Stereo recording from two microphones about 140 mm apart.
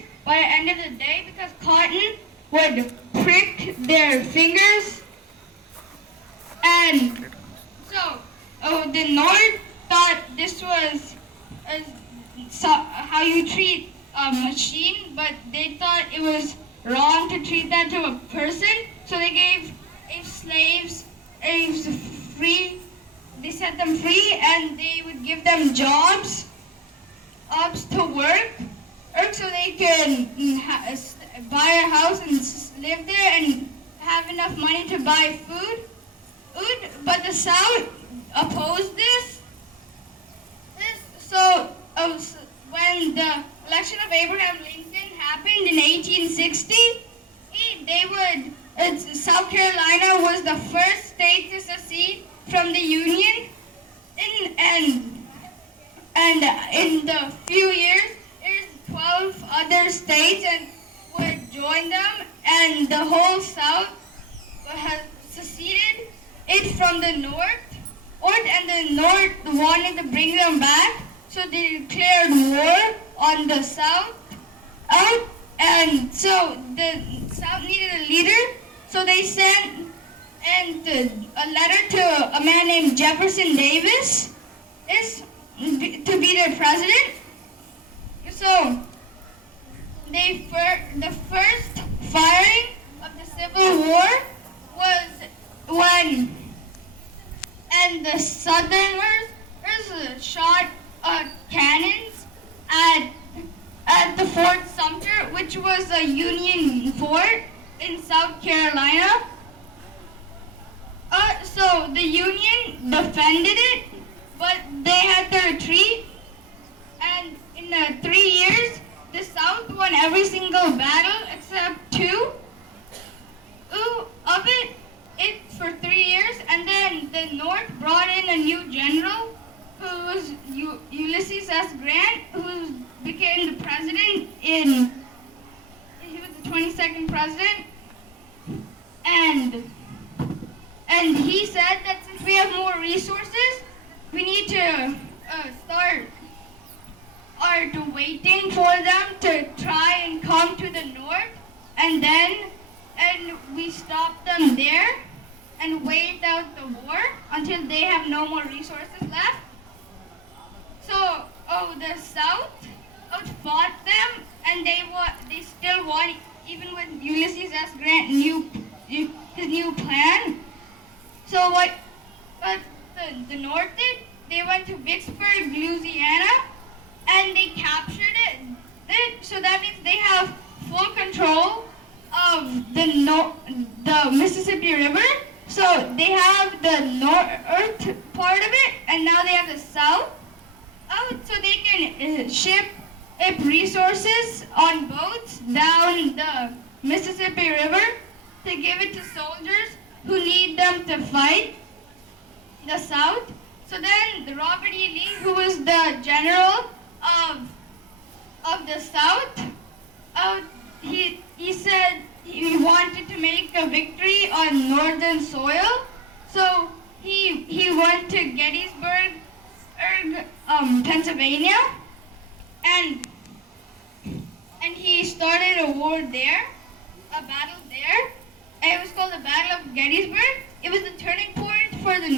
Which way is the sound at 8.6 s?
90° left.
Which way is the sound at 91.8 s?
85° left.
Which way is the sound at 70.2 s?
85° left.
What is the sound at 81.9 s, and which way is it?
Speech, 90° left.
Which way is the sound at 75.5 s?
90° left.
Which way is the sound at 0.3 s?
90° right.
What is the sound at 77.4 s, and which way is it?
Speech, 90° left.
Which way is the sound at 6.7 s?
90° left.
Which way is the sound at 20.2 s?
90° left.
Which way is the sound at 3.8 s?
20° left (ahead or behind).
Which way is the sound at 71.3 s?
85° left.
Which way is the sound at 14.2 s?
90° left.